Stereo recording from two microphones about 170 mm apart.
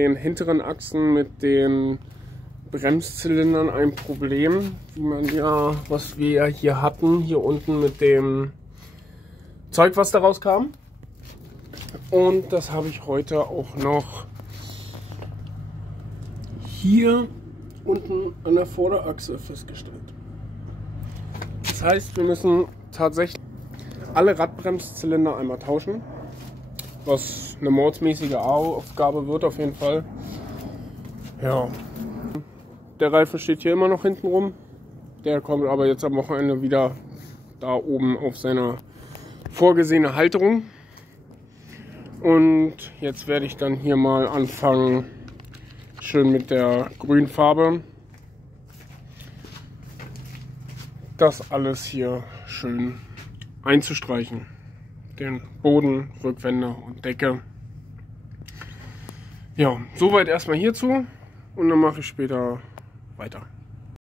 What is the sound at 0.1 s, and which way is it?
Speech, 10° right (ahead or behind).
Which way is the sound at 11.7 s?
10° right (ahead or behind).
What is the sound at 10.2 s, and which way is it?
Speech, 15° left (ahead or behind).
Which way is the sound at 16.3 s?
70° right (ahead or behind).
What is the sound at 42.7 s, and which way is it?
Speech, 10° right (ahead or behind).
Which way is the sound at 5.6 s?
5° right (ahead or behind).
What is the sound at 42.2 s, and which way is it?
Speech, 15° right (ahead or behind).